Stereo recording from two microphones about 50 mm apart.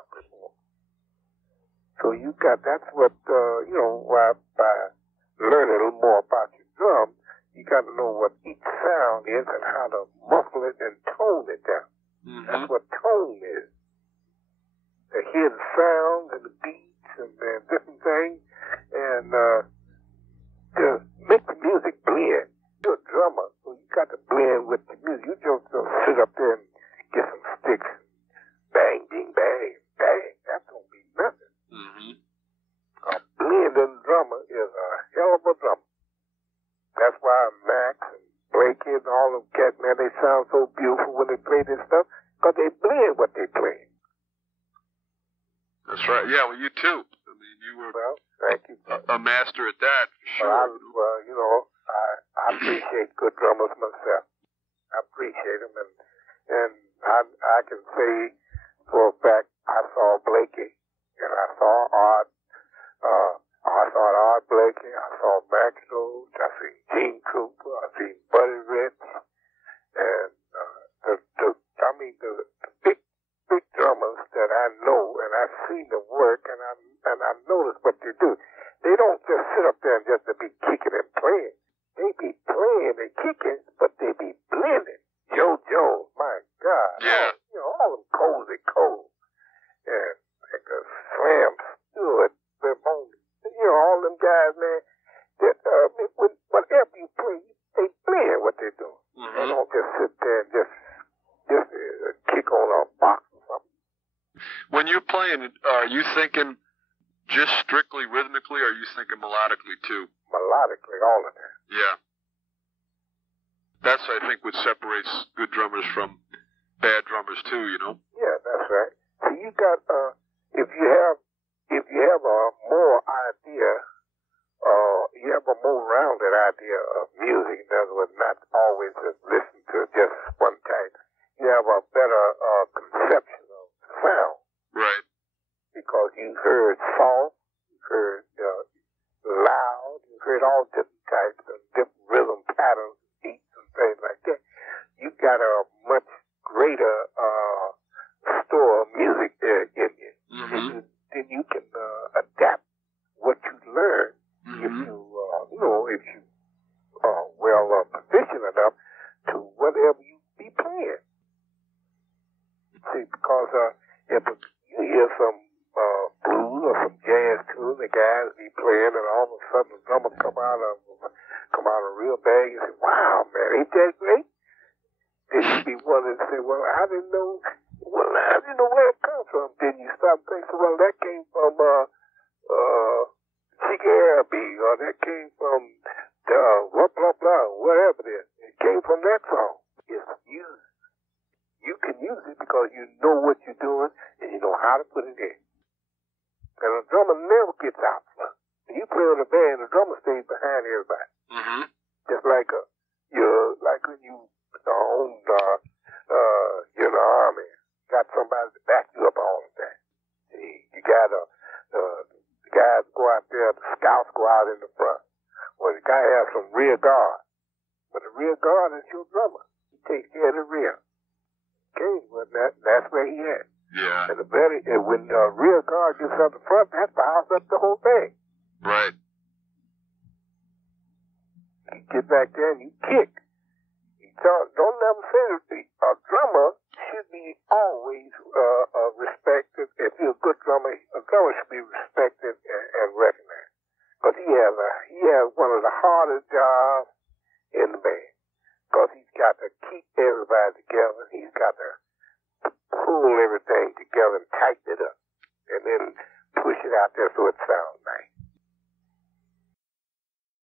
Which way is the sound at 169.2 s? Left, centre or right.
Centre.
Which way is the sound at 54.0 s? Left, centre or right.
Centre.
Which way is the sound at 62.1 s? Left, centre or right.
Centre.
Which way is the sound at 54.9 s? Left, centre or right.
Left.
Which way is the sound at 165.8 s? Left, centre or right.
Centre.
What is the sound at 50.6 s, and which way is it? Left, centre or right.
Radio, centre.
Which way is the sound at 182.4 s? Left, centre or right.
Centre.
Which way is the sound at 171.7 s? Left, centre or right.
Centre.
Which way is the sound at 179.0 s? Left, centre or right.
Left.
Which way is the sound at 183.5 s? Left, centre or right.
Left.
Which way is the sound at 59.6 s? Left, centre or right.
Centre.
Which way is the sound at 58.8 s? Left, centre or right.
Centre.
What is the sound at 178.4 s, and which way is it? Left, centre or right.
Speech, left.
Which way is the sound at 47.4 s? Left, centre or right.
Centre.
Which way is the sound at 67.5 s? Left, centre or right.
Centre.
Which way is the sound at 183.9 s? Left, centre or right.
Centre.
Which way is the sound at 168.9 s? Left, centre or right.
Left.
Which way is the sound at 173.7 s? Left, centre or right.
Centre.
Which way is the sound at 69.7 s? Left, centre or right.
Left.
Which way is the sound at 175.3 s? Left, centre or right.
Left.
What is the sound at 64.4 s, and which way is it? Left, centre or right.
Radio, centre.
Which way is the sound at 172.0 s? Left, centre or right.
Centre.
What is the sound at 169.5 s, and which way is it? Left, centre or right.
Speech, centre.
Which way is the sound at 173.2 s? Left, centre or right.
Left.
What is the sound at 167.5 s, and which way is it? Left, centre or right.
Speech, centre.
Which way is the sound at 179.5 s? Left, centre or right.
Centre.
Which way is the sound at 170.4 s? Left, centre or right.
Left.